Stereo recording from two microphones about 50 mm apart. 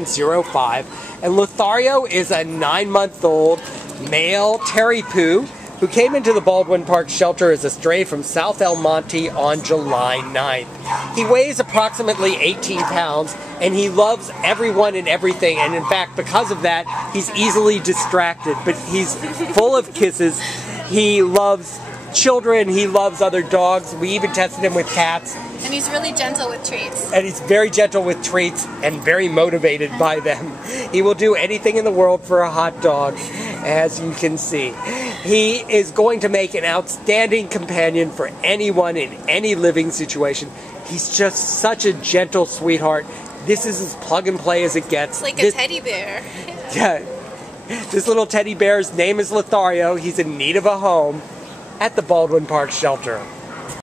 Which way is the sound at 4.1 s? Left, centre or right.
Centre.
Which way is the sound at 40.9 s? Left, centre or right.
Left.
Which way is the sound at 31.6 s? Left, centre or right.
Left.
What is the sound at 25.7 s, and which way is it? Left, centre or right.
A woman's voice, centre.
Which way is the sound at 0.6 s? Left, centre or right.
Left.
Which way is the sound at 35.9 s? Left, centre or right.
Centre.